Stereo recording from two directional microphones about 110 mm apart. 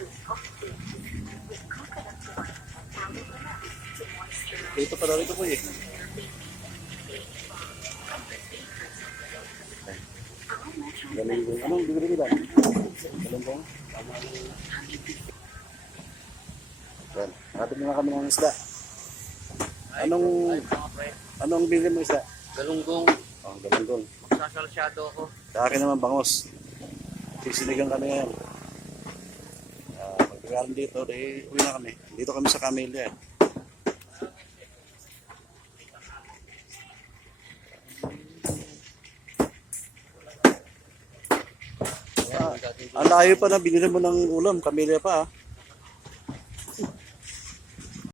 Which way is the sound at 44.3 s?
Centre (ahead or behind).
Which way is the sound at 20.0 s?
15° right (ahead or behind).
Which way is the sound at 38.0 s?
15° left (ahead or behind).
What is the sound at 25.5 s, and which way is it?
Speech, 5° right (ahead or behind).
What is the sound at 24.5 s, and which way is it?
Speech, 30° right (ahead or behind).